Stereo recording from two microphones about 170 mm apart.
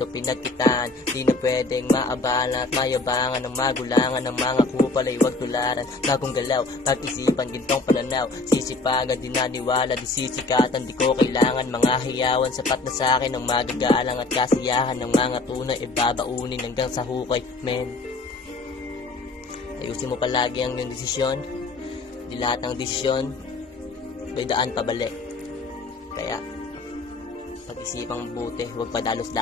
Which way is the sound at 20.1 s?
25° left (ahead or behind).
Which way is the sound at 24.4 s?
25° left (ahead or behind).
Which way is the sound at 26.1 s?
20° left (ahead or behind).